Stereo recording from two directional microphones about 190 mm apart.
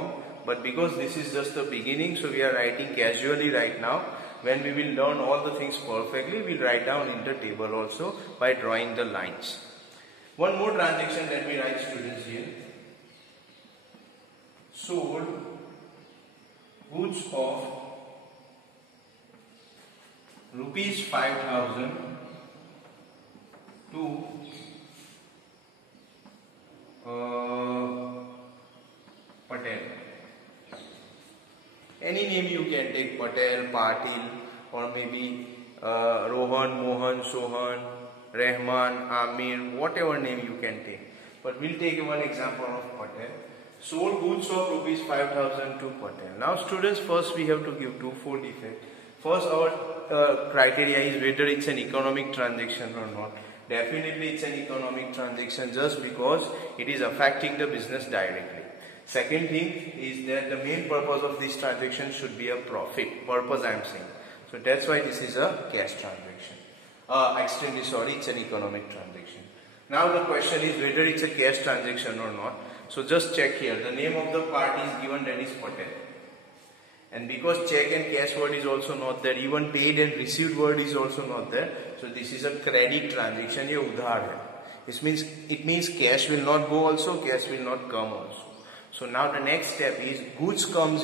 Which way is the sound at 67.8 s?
20° left (ahead or behind).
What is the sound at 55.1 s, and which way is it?
A man's voice, 20° left (ahead or behind).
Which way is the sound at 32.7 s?
25° left (ahead or behind).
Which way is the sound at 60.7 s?
15° left (ahead or behind).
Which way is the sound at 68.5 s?
20° left (ahead or behind).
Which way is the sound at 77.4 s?
15° left (ahead or behind).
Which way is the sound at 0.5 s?
10° left (ahead or behind).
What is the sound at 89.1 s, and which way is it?
A man's voice, 10° left (ahead or behind).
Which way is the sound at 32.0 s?
20° left (ahead or behind).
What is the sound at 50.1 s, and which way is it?
A man's voice, 15° left (ahead or behind).